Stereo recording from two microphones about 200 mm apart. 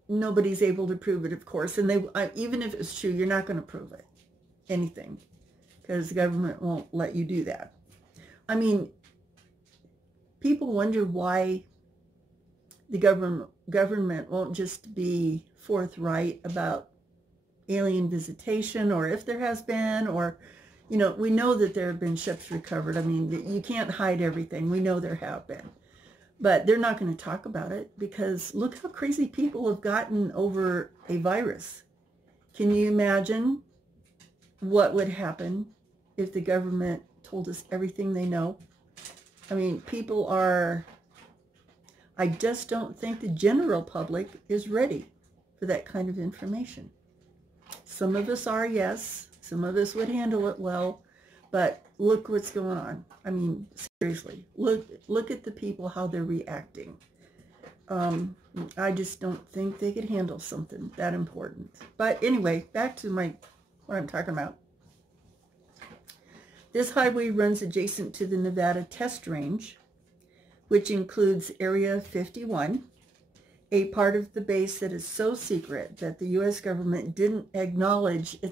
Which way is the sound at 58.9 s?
5° right (ahead or behind).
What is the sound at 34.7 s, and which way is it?
Speech, 5° right (ahead or behind).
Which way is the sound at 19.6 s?
5° right (ahead or behind).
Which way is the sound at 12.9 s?
5° right (ahead or behind).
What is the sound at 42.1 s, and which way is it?
Speech, 5° right (ahead or behind).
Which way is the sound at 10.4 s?
Centre (ahead or behind).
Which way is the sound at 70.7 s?
5° right (ahead or behind).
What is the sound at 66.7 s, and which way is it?
Speech, 5° right (ahead or behind).